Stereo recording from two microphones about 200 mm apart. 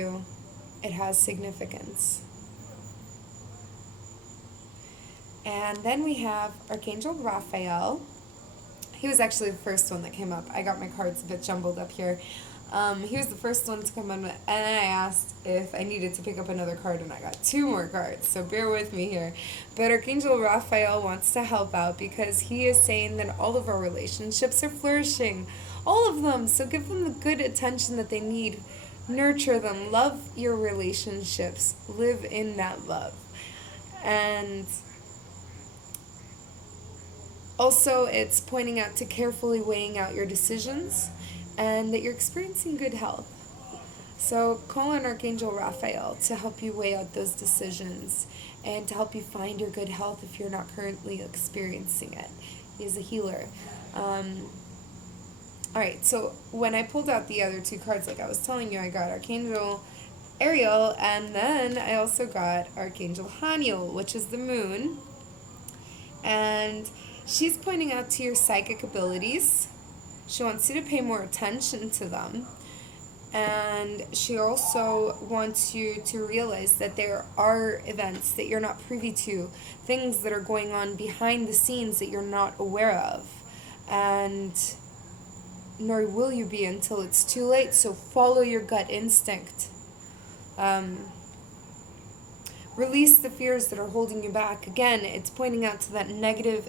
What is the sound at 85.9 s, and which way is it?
A woman's voice, 20° right (ahead or behind).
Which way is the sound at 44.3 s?
20° right (ahead or behind).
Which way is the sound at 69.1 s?
15° right (ahead or behind).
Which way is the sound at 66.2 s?
20° right (ahead or behind).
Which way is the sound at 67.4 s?
20° right (ahead or behind).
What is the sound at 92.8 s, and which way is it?
A woman's voice, 15° right (ahead or behind).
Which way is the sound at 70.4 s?
20° right (ahead or behind).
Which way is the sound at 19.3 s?
15° right (ahead or behind).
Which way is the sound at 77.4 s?
15° right (ahead or behind).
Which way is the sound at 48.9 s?
25° right (ahead or behind).